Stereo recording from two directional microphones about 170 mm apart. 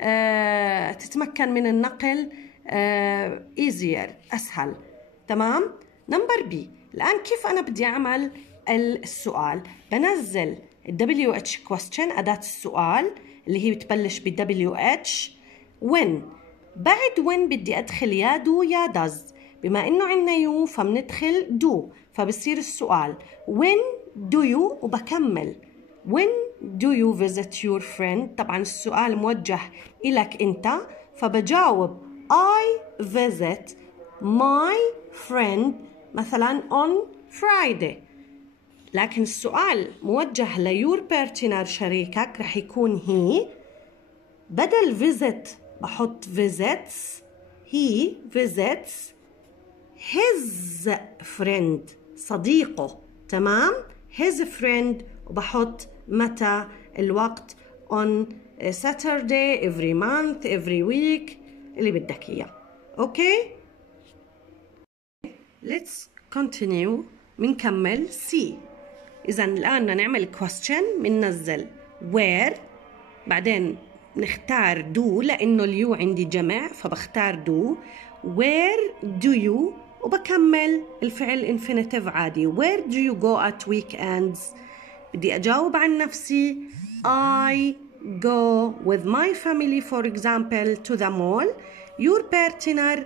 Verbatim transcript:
آه تتمكن من النقل آه ايزير، اسهل. تمام. نمبر بي. الان كيف انا بدي اعمل السؤال؟ بنزل دبليو اتش question اداه السؤال اللي هي بتبلش ب دبليو اتش. when بعد when بدي ادخل يا دو يا داز. بما انه عندنا يو فبندخل دو، فبصير السؤال when do you وبكمل when do you visit your friend. طبعا السؤال موجه إلك انت، فبجاوب I visit my friend مثلا on Friday. لكن السؤال موجه ليور بارتنر شريكك رح يكون هي. بدل visit بحط visits. he visits his friend صديقه. تمام. his friend وبحط متى الوقت on Saturday every month every week اللي بدك اياه. اوكي. let's continue. بنكمل سي. اذا الان بدنا نعمل question. بننزل where، بعدين نختار do لانه اليو عندي جمع فبختار do. where do you وبكمل الفعل infinitive عادي. where do you go at weekends. بدي أجاوب عن نفسي. I go with my family for example to the mall. your partner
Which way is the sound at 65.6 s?
20° right (ahead or behind).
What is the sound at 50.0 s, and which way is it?
A woman's voice, 20° left (ahead or behind).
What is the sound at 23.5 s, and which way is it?
Speech, 15° left (ahead or behind).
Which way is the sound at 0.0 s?
20° left (ahead or behind).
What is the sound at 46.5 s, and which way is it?
A woman's voice, 15° left (ahead or behind).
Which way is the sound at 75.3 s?
15° right (ahead or behind).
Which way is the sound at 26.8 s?
15° left (ahead or behind).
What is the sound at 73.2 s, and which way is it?
A man's voice, 40° left (ahead or behind).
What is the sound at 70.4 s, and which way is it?
A woman's voice, 15° right (ahead or behind).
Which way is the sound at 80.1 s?
20° right (ahead or behind).